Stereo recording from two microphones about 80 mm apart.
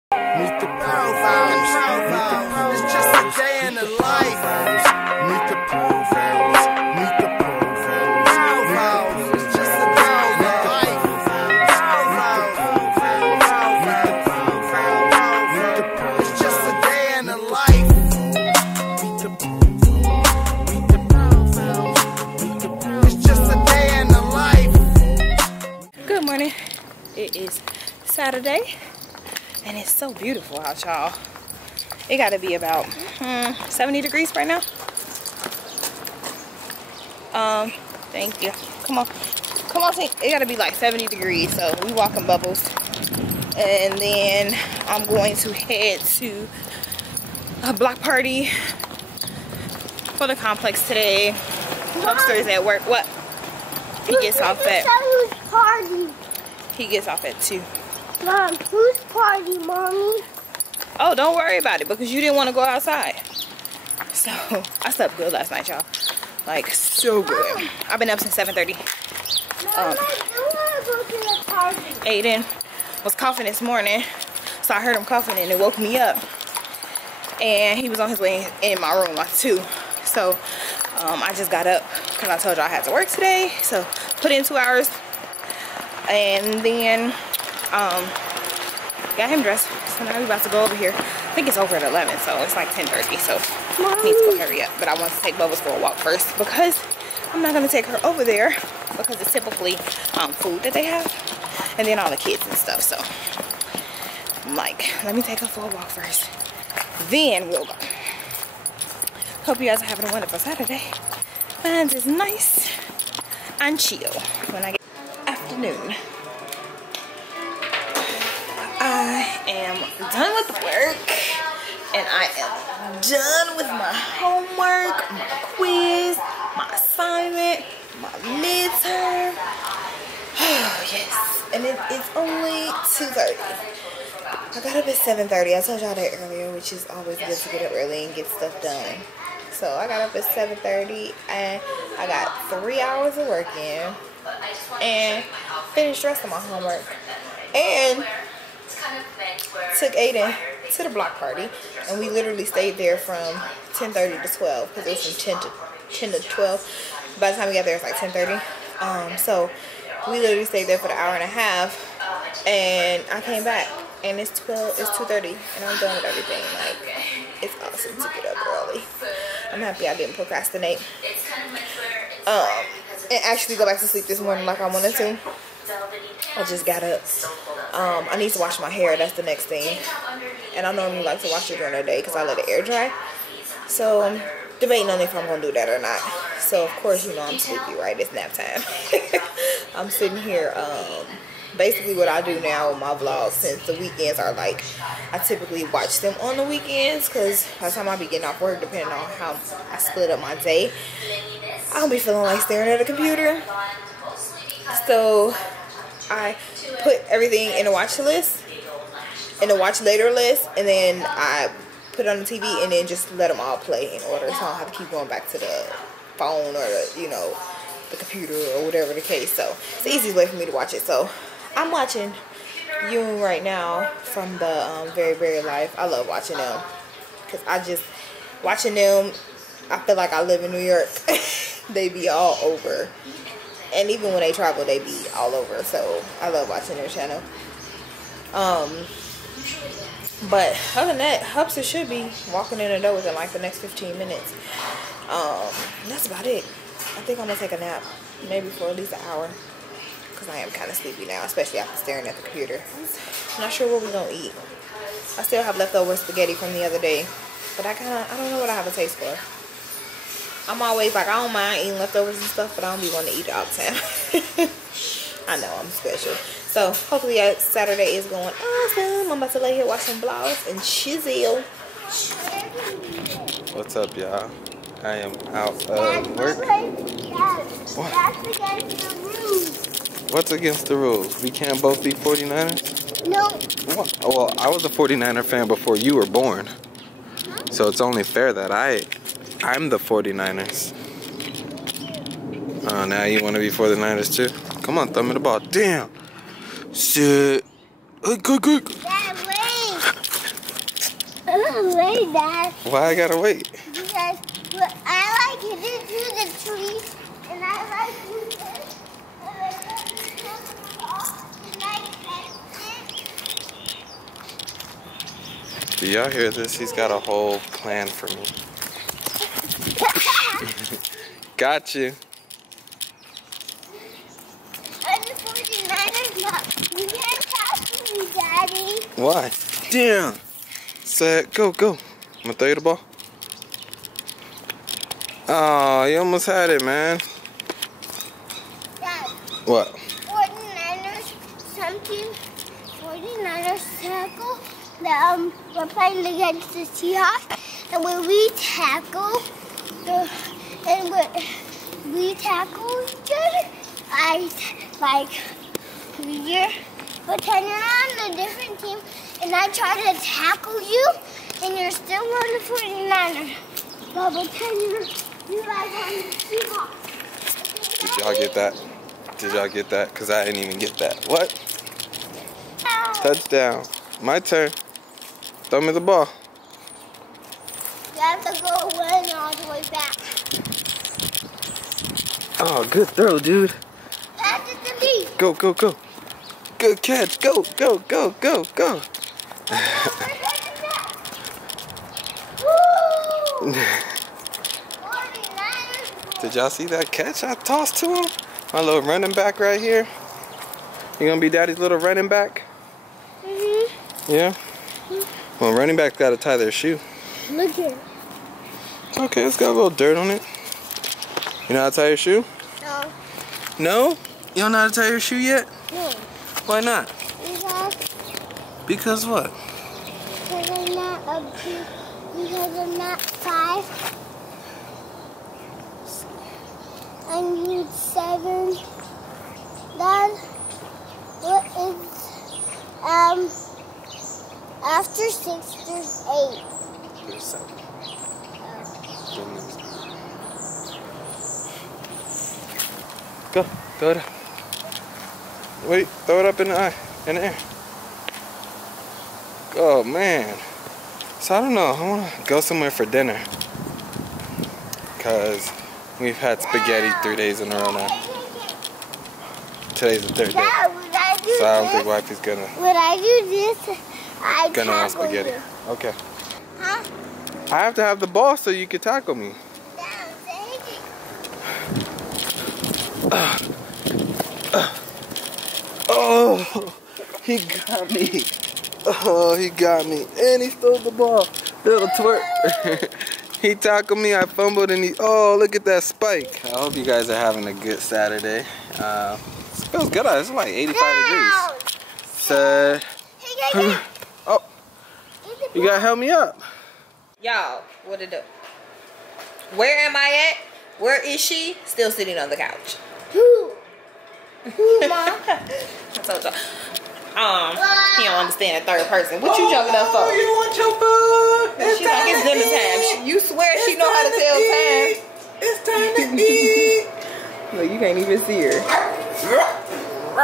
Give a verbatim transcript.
Meet the Profiles. It's just a day in the life. Meet the Profiles. Meet the Profiles. It's just a day in the life. It's just a day in the life. Meet the Profiles. It's just a day in the life. Good morning. It is Saturday. And it's so beautiful out, y'all. It gotta be about hmm, seventy degrees right now. Um, thank you. Come on. Come on, see. It gotta be like seventy degrees. So we walking Bubbles. And then I'm going to head to a block party for the complex today. Hubster is at work. What? He gets off at party. He gets off at two. Mom, whose party, Mommy? Oh, don't worry about it because you didn't want to go outside. So, I slept good last night, y'all. Like, so good. Mom. I've been up since seven thirty. Um, I want to go to the party. Aiden was coughing this morning. So, I heard him coughing and it woke me up. And he was on his way in my room like two. So, um, I just got up because I told y'all I had to work today. So, put in two hours. And then... Um, got him dressed, so now we're about to go over here. I think it's over at eleven, so it's like ten thirty, so I need to go hurry up. But I want to take Bubbles for a walk first because I'm not going to take her over there because it's typically um, food that they have and then all the kids and stuff. So I'm like, let me take her for a walk first, then we'll go. Hope you guys are having a wonderful Saturday. Mine is nice and chill when I get afternoon. I am done with work and I am done with my homework, my quiz, my assignment, my midterm. Oh, yes. And it, it's only two thirty. I got up at seven thirty. I told y'all that earlier, which is always good to get up early and get stuff done. So I got up at seven thirty and I got three hours of work in and finished the rest of my homework. And took Aiden to the block party, and we literally stayed there from ten thirty to twelve because it was from ten to twelve. By the time we got there, it was like ten thirty. Um, so we literally stayed there for the hour and a half, and I came back, and it's twelve. It's two thirty, and I'm done with everything. Like, it's awesome to get up early. I'm happy I didn't procrastinate. Um, and actually go back to sleep this morning like I wanted to. I just got up. Um, I need to wash my hair. That's the next thing. And I normally like to wash it during the day because I let it air dry. So I'm debating on if I'm going to do that or not. So, of course, you know I'm sleepy, right? It's nap time. I'm sitting here. Um, basically, what I do now with my vlogs, since the weekends are like, I typically watch them on the weekends because by the time I be getting off work, depending on how I split up my day, I'll be feeling like staring at a computer. So I put everything in a watch list, in a watch later list, and then I put it on the T V and then just let them all play in order, so I don't have to keep going back to the phone or the, you know, the computer or whatever the case. So it's the easiest way for me to watch it. So I'm watching You right now from the um, Very Very Life. I love watching them because I just watching them. I feel like I live in New York. They be all over. And even when they travel, they be all over. So, I love watching their channel. Um, but, other than that, Hubster should be walking in the door within like the next fifteen minutes. Um, that's about it. I think I'm going to take a nap. Maybe for at least an hour. Because I am kind of sleepy now. Especially after staring at the computer. I'm not sure what we're going to eat. I still have leftover spaghetti from the other day. But I kind of, I don't know what I have a taste for. I'm always like, I don't mind eating leftovers and stuff, but I don't be wanting to eat it all the time. I know I'm special. So hopefully uh, Saturday is going awesome. I'm about to lay here, watch some vlogs, and chisel. What's up, y'all? I am out of work. What? That's against the rules. What's against the rules? We can't both be forty-niners? No. What? Well, I was a forty-niner fan before you were born. Huh? So it's only fair that I, I'm the forty-niners. Oh, now you want to be for the Niners too? Come on, throw me the ball. Damn. Shit. Good, good, good. Dad, wait. Wait, Dad. Why I gotta wait? Because well, I like hitting through the tree, and I like doing this, and I like to jump off, and I catch it. Do y'all hear this? He's got a whole plan for me. Got you. You can't pass me, Daddy. Why? Damn. Set, go, go. I'm gonna throw you the ball. Oh, you almost had it, man. Dad. What? forty-niners, something, forty-niners tackle. That, um, we're playing against the Seahawks. And when we tackle, the, and when we tackle each other, I, like, You're pretending on a different team, and I try to tackle you, and you're still on the forty-niners. But pretending you guys on the Seahawks. Did y'all get that? Did y'all get that? Because I didn't even get that. What? Ow. Touchdown. My turn. Throw me the ball. You have to go run all the way back. Oh, good throw, dude. Pass it to me. Go, go, go. Good catch. Go, go, go, go, go. Did y'all see that catch I tossed to him? My little running back right here. You gonna be Daddy's little running back? Mm-hmm. Yeah? Mm-hmm. Well, running backs gotta tie their shoe. Look here. Okay, it's got a little dirt on it. You know how to tie your shoe? No. No? You don't know how to tie your shoe yet? No. Why not? Because. Because what? Because I'm not up to. Because I'm not five. I need seven. Dad, what is um after six there's eight. There's seven. Oh. Go, throw it up. Wait, throw it up in the eye, in the air. Oh man. So I don't know, I wanna go somewhere for dinner. Cause we've had spaghetti three days in a row now. Today's the third day. So I don't think wifey's gonna When I do this, I gonna want spaghetti. You. Okay. Huh? I have to have the ball so you can tackle me. Uh, uh, oh, he got me. Oh, he got me. And he stole the ball. Little twerk. He tackled me, I fumbled, and he, oh, look at that spike. I hope you guys are having a good Saturday. Uh, it feels good out. It's like eighty-five degrees. So, oh, you gotta help me up. Y'all, what it up? Where am I at? Where is she? Still sitting on the couch. Who? Who, Mom? I told y'all. Um, he don't understand a third person. What you jumping up for? Oh, you want your food? It's She's like, it's dinner time. She, you swear it's she know how to tell time. It's time to eat. Look, you can't even see her.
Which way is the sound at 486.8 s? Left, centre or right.
Centre.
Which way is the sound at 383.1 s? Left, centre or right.
Left.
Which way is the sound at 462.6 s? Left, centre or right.
Centre.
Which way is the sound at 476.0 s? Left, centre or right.
Centre.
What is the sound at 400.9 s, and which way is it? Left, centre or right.
Speech, left.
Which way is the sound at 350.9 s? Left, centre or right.
Centre.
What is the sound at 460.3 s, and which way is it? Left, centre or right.
Children playing, centre.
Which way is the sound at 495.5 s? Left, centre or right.
Centre.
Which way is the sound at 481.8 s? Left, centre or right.
Left.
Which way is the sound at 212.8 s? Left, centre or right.
Centre.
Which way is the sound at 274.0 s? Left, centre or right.
Centre.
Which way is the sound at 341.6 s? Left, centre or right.
Centre.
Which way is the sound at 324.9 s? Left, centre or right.
Centre.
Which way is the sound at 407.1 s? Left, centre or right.
Centre.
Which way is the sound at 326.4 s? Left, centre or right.
Left.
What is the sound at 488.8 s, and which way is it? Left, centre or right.
A child's voice, centre.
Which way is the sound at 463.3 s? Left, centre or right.
Centre.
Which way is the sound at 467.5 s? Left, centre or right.
Centre.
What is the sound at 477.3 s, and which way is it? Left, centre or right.
Speech, left.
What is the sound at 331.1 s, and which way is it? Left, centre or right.
A child's voice, centre.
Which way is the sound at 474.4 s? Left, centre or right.
Centre.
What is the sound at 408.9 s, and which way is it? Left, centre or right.
Speech, centre.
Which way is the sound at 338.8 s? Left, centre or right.
Centre.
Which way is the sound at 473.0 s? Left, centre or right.
Left.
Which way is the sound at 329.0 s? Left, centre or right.
Centre.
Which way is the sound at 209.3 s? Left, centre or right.
Centre.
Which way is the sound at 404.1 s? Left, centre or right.
Left.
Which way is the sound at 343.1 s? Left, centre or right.
Centre.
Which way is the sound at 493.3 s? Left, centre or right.
Centre.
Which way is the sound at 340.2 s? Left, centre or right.
Centre.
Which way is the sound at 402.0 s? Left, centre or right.
Left.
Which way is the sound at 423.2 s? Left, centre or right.
Centre.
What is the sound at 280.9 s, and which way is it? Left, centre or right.
Speech, left.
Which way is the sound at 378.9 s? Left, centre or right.
Centre.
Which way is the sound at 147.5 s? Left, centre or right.
Centre.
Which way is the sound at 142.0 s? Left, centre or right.
Centre.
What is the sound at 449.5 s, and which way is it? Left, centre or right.
Speech, centre.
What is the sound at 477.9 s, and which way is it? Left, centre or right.
Speech, left.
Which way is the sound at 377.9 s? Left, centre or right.
Centre.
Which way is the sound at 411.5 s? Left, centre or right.
Right.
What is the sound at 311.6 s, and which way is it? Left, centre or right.
Children playing, centre.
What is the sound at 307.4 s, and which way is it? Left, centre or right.
Children playing, centre.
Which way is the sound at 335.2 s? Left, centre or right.
Centre.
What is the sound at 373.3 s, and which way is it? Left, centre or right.
Speech, centre.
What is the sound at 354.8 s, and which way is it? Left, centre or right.
A woman's voice, centre.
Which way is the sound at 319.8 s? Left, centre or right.
Centre.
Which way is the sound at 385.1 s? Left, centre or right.
Centre.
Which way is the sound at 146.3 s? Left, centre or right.
Centre.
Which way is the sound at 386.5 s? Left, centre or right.
Centre.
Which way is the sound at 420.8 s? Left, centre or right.
Centre.